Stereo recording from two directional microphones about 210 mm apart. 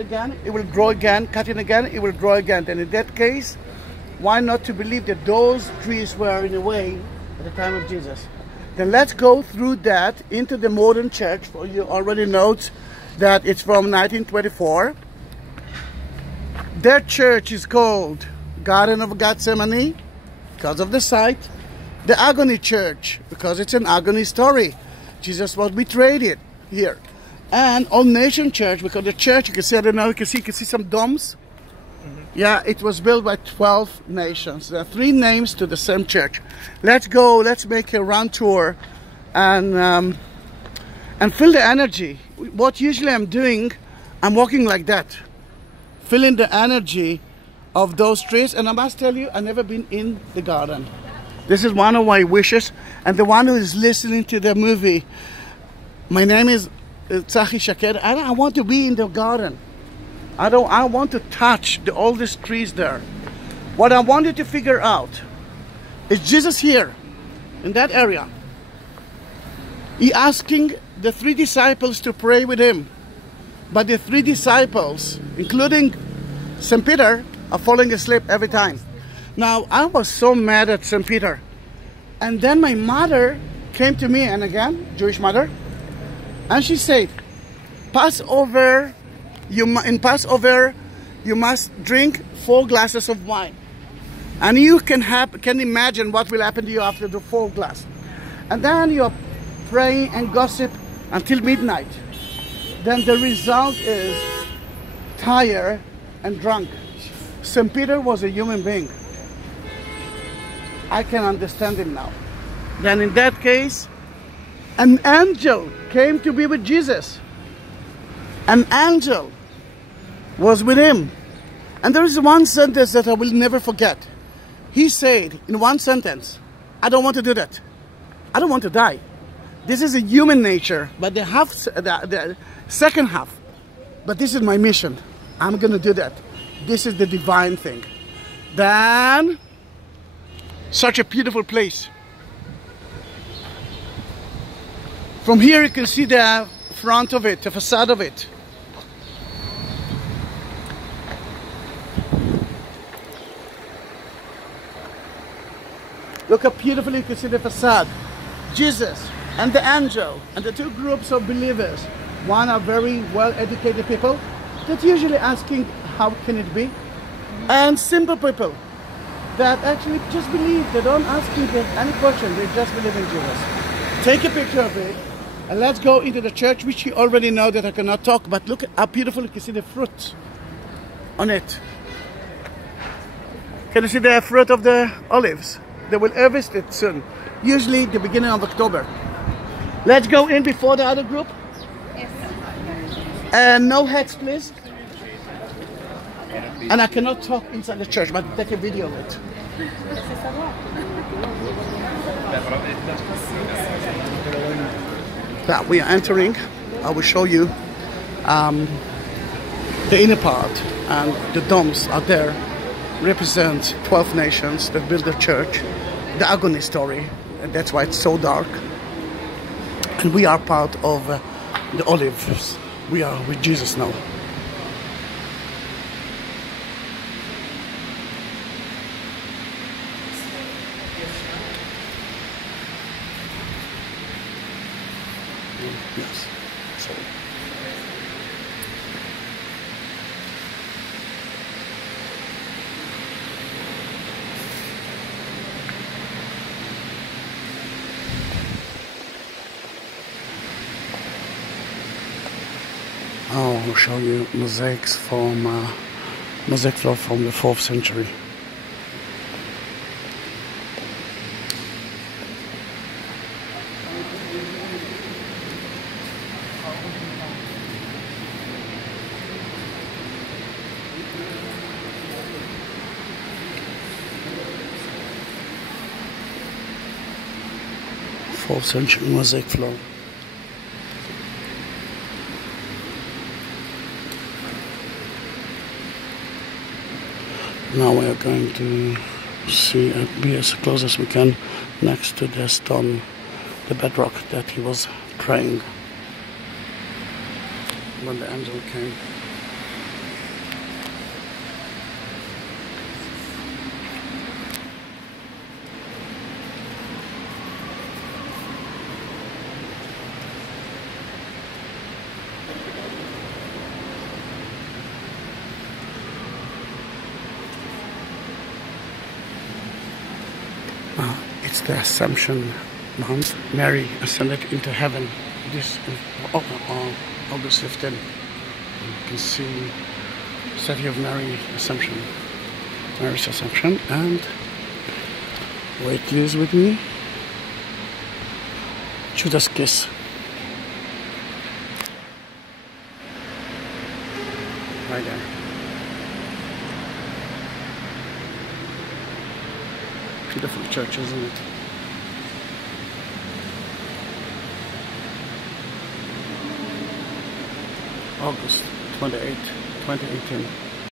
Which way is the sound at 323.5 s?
5° right (ahead or behind).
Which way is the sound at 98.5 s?
15° right (ahead or behind).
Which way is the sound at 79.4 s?
30° left (ahead or behind).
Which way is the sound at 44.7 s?
15° right (ahead or behind).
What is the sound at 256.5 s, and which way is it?
Speech, 25° left (ahead or behind).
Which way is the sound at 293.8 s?
25° left (ahead or behind).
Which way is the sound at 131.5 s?
5° left (ahead or behind).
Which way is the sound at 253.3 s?
20° left (ahead or behind).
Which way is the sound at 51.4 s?
5° right (ahead or behind).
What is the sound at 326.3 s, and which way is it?
Speech, 10° left (ahead or behind).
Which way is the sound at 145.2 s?
10° left (ahead or behind).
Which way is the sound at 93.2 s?
25° left (ahead or behind).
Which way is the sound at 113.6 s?
15° left (ahead or behind).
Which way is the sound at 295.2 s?
25° left (ahead or behind).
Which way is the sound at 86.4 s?
25° right (ahead or behind).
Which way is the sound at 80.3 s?
5° right (ahead or behind).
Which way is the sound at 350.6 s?
5° left (ahead or behind).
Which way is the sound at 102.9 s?
15° right (ahead or behind).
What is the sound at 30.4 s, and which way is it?
Speech, 15° right (ahead or behind).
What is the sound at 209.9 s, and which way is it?
Speech, 30° left (ahead or behind).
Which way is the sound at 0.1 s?
10° left (ahead or behind).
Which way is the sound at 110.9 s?
10° right (ahead or behind).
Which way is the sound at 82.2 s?
20° right (ahead or behind).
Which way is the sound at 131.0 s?
25° left (ahead or behind).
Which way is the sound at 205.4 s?
15° left (ahead or behind).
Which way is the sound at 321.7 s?
10° right (ahead or behind).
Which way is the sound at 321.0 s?
15° right (ahead or behind).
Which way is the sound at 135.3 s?
20° right (ahead or behind).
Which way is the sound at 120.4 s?
10° left (ahead or behind).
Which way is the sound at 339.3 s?
25° left (ahead or behind).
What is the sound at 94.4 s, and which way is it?
Speech, 15° left (ahead or behind).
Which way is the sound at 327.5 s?
5° left (ahead or behind).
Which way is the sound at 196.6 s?
25° left (ahead or behind).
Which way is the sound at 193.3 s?
10° left (ahead or behind).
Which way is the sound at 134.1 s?
20° right (ahead or behind).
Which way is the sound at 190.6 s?
20° left (ahead or behind).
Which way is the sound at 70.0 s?
25° left (ahead or behind).